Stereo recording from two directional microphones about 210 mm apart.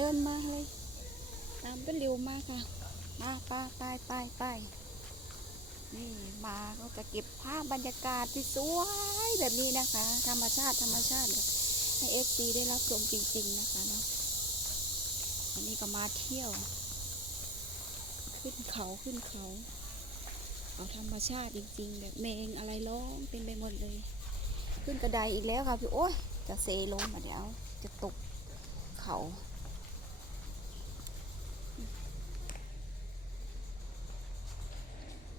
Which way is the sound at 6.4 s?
10° right (ahead or behind).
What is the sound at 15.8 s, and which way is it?
Speech, 25° right (ahead or behind).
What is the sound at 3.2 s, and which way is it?
Snake, 20° right (ahead or behind).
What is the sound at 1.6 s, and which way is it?
Speech, 30° right (ahead or behind).